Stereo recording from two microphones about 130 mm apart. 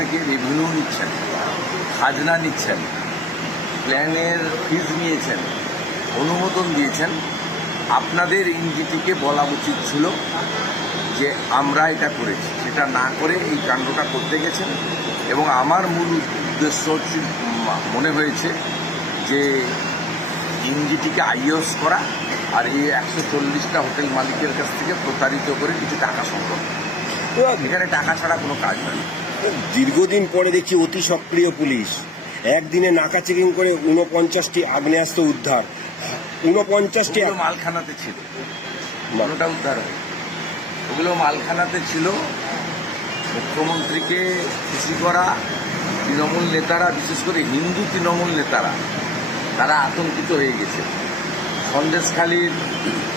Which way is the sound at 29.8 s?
80° left.